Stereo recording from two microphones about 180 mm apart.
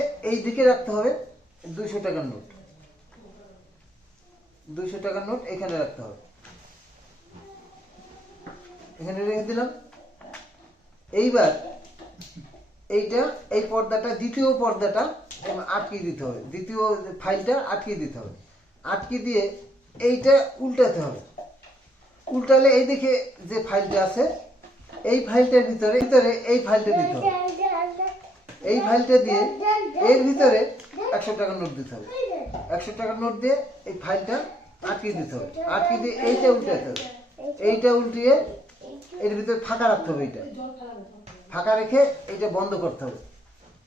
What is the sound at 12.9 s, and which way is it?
Speech, 5° left (ahead or behind).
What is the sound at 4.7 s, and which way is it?
Speech, 5° left (ahead or behind).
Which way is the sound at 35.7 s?
10° left (ahead or behind).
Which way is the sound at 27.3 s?
45° right (ahead or behind).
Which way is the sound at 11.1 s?
5° left (ahead or behind).